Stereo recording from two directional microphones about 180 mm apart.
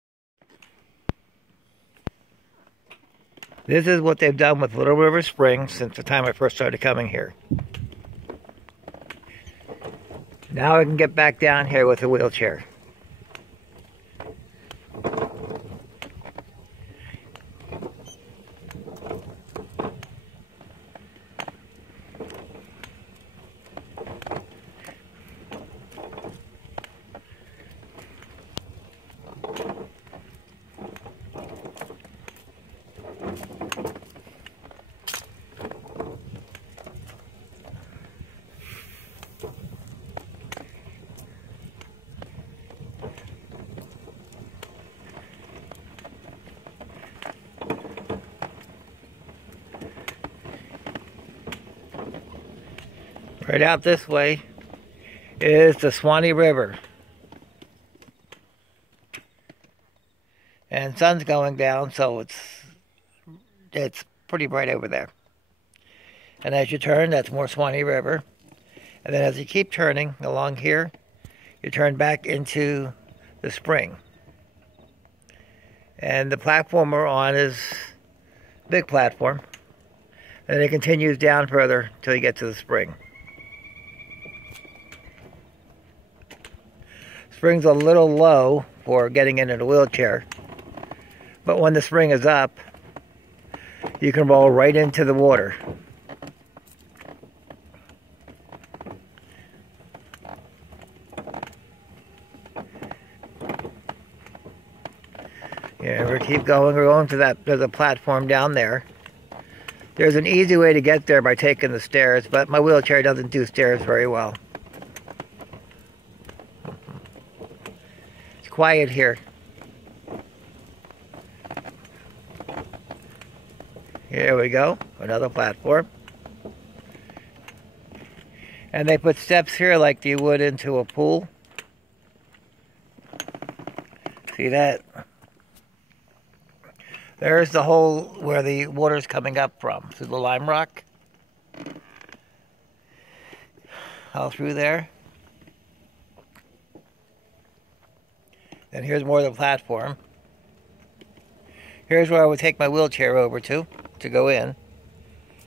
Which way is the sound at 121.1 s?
30° right (ahead or behind).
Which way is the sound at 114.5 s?
25° right (ahead or behind).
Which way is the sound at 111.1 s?
10° left (ahead or behind).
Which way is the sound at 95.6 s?
25° right (ahead or behind).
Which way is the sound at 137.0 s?
5° left (ahead or behind).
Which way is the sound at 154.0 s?
5° right (ahead or behind).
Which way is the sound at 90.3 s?
25° right (ahead or behind).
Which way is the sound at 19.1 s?
25° right (ahead or behind).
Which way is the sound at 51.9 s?
25° right (ahead or behind).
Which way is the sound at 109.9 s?
10° left (ahead or behind).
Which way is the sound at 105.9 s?
15° right (ahead or behind).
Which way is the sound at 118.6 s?
5° left (ahead or behind).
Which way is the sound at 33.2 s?
25° right (ahead or behind).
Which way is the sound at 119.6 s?
35° right (ahead or behind).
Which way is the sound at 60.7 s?
Centre (ahead or behind).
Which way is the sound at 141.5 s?
50° right (ahead or behind).